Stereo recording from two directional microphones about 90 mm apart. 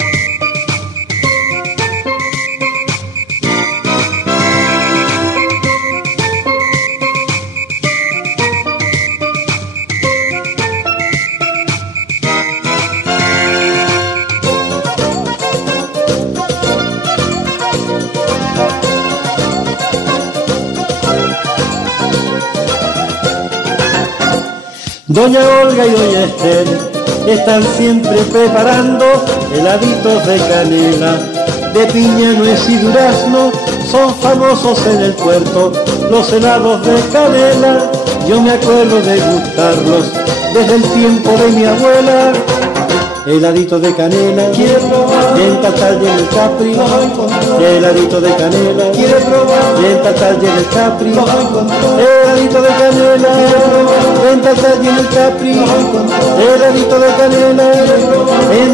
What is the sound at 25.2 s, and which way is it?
Speech, 35° right (ahead or behind).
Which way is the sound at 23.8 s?
30° right (ahead or behind).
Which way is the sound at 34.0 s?
20° right (ahead or behind).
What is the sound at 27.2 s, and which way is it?
Speech, 45° right (ahead or behind).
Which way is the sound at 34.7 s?
40° right (ahead or behind).